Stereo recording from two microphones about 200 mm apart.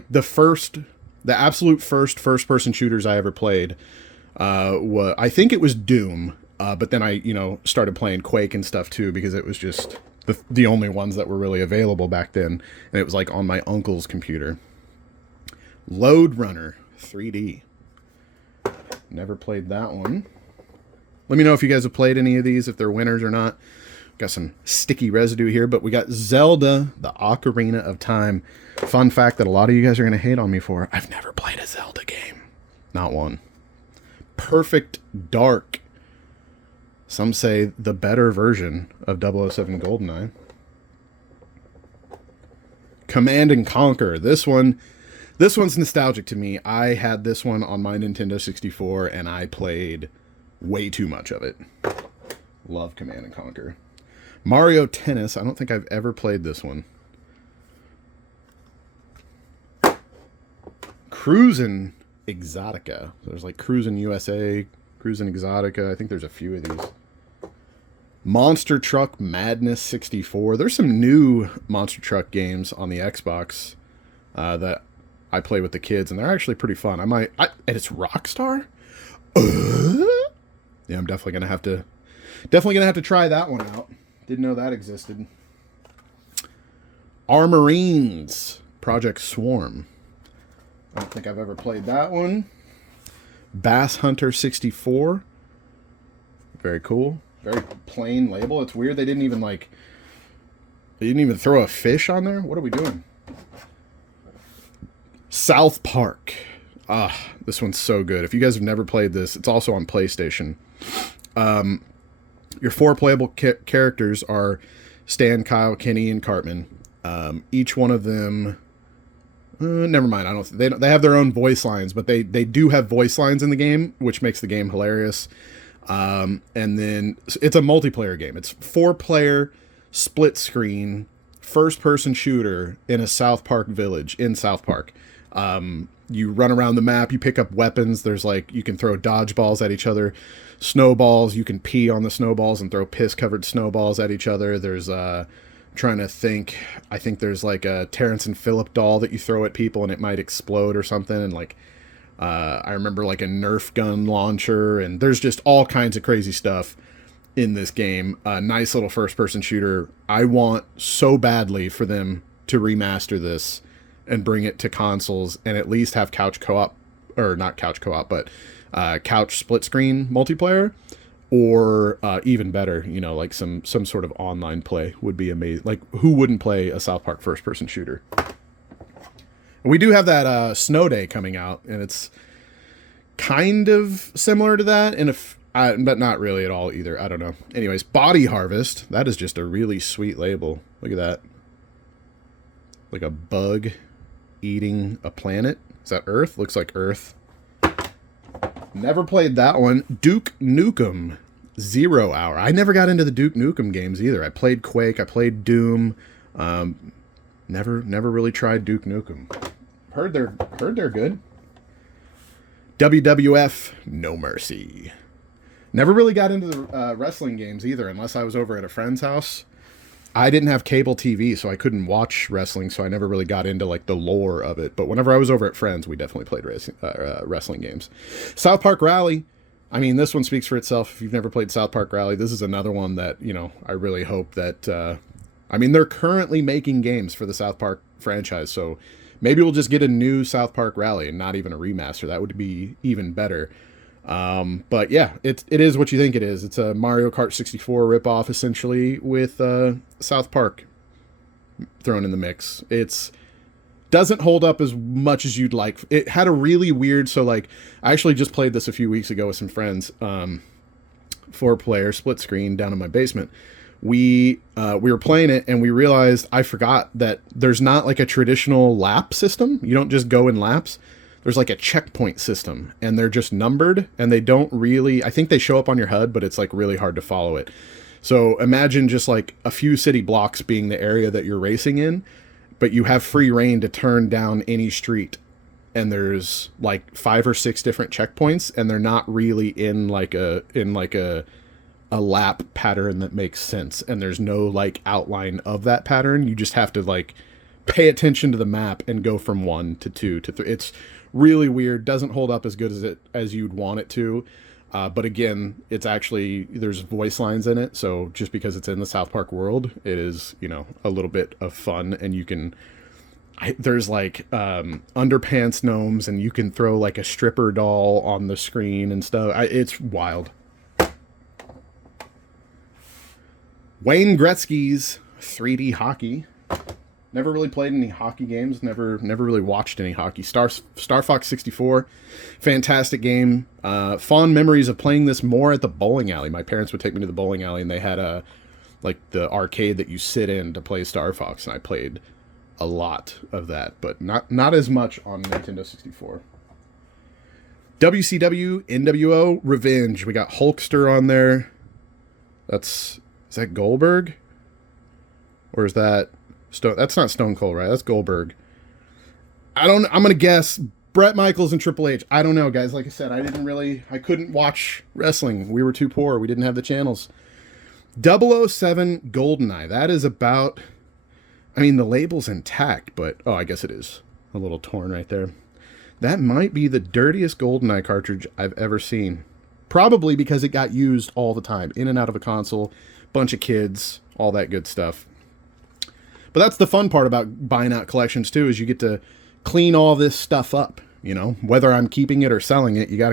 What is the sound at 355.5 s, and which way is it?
Speech, 45° right (ahead or behind).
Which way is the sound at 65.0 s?
60° right (ahead or behind).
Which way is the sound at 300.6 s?
40° right (ahead or behind).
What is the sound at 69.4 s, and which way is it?
Speech, 30° right (ahead or behind).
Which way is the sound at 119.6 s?
40° right (ahead or behind).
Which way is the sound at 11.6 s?
50° right (ahead or behind).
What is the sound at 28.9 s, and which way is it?
Speech, 65° right (ahead or behind).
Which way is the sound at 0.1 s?
40° right (ahead or behind).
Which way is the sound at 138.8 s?
45° right (ahead or behind).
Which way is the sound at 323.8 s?
40° right (ahead or behind).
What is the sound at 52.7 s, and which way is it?
Speech, 60° right (ahead or behind).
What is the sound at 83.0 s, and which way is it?
Speech, 65° right (ahead or behind).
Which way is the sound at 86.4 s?
40° right (ahead or behind).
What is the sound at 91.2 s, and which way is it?
Speech, 55° right (ahead or behind).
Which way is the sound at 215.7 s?
60° right (ahead or behind).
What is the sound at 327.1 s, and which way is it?
Speech, 50° right (ahead or behind).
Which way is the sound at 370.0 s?
40° right (ahead or behind).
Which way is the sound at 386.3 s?
35° right (ahead or behind).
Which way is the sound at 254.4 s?
30° right (ahead or behind).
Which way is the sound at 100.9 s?
40° right (ahead or behind).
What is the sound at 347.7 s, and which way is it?
Speech, 45° right (ahead or behind).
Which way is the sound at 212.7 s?
40° right (ahead or behind).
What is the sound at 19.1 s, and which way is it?
Speech, 60° right (ahead or behind).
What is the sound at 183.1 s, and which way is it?
Speech, 40° right (ahead or behind).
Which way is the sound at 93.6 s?
35° right (ahead or behind).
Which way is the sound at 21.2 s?
50° right (ahead or behind).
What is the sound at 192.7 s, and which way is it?
Speech, 40° right (ahead or behind).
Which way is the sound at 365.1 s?
40° right (ahead or behind).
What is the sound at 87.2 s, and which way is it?
Speech, 35° right (ahead or behind).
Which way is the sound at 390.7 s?
45° right (ahead or behind).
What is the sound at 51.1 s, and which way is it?
Speech, 55° right (ahead or behind).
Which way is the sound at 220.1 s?
40° right (ahead or behind).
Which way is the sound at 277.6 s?
35° right (ahead or behind).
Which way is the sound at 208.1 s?
50° right (ahead or behind).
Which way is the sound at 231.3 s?
35° right (ahead or behind).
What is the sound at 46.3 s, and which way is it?
Speech, 40° right (ahead or behind).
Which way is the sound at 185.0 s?
40° right (ahead or behind).